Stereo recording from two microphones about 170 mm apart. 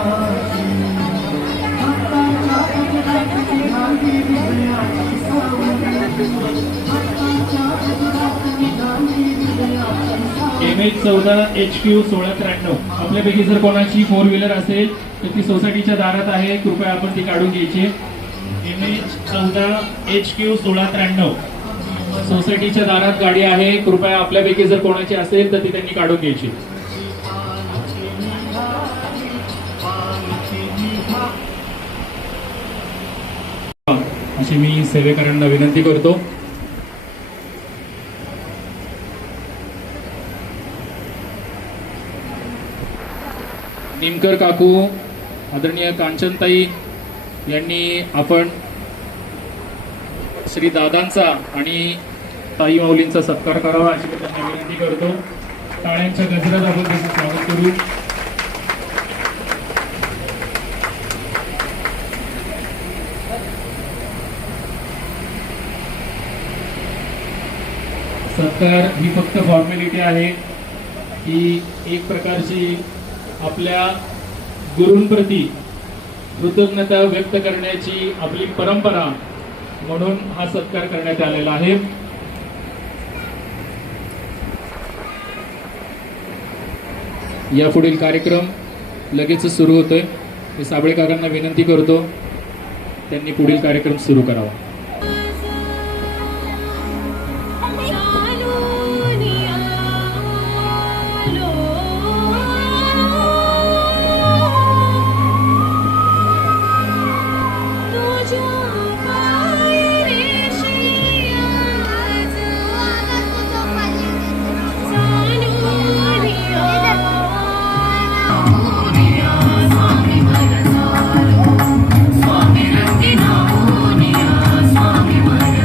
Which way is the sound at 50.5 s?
65° left (ahead or behind).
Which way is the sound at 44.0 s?
65° left (ahead or behind).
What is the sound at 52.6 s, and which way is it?
Speech, 55° left (ahead or behind).